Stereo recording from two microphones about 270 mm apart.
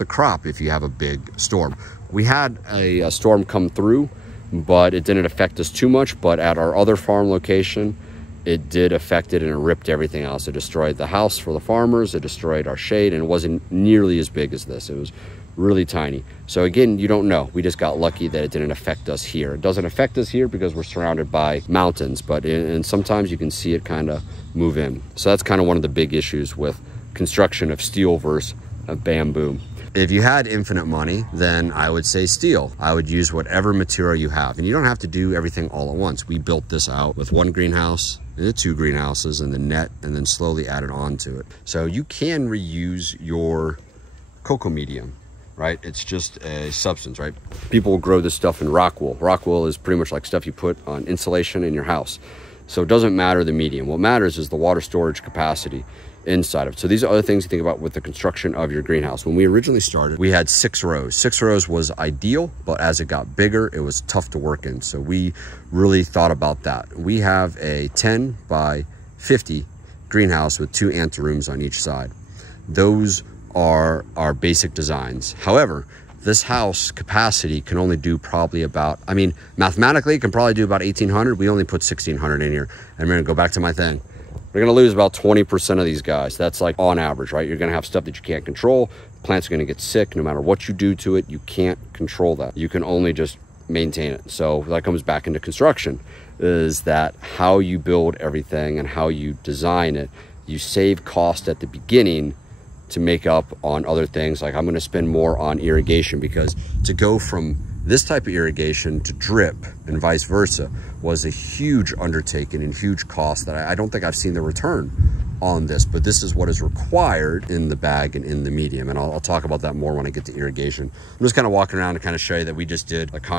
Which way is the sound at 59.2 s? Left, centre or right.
Right.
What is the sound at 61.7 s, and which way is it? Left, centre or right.
Speech, centre.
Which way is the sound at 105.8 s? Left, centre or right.
Right.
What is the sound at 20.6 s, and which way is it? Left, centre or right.
Speech, centre.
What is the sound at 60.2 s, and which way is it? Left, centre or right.
Speech, centre.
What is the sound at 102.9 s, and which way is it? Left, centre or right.
Speech, centre.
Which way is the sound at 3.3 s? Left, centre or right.
Centre.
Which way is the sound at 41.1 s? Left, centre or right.
Centre.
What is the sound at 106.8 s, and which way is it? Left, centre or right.
Speech, centre.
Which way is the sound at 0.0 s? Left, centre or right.
Centre.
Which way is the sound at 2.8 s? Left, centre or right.
Right.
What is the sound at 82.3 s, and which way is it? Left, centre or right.
Speech, centre.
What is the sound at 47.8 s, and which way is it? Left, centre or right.
Speech, centre.